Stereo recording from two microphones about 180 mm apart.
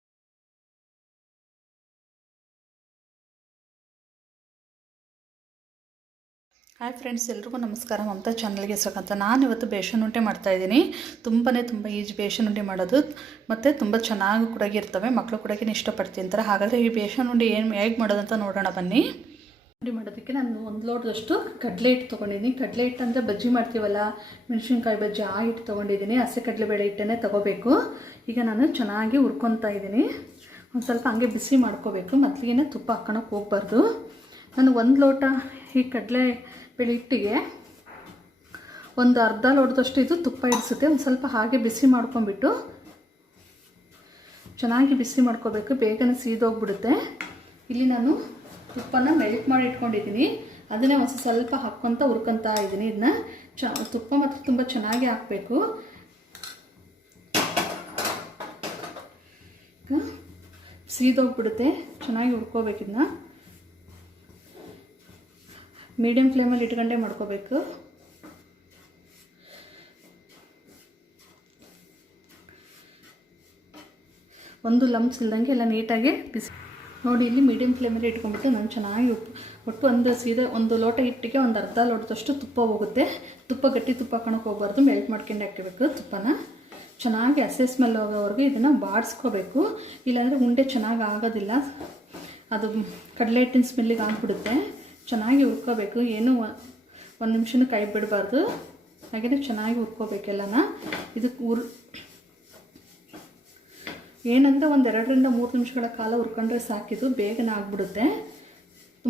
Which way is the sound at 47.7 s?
40° right (ahead or behind).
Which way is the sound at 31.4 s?
35° right (ahead or behind).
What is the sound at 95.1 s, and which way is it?
Speech, 35° right (ahead or behind).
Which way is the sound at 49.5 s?
55° right (ahead or behind).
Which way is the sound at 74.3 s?
30° right (ahead or behind).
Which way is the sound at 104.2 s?
35° right (ahead or behind).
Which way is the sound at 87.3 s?
35° right (ahead or behind).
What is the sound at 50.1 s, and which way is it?
A woman's voice, 45° right (ahead or behind).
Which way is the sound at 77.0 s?
20° right (ahead or behind).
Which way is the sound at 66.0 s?
30° right (ahead or behind).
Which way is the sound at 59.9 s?
40° right (ahead or behind).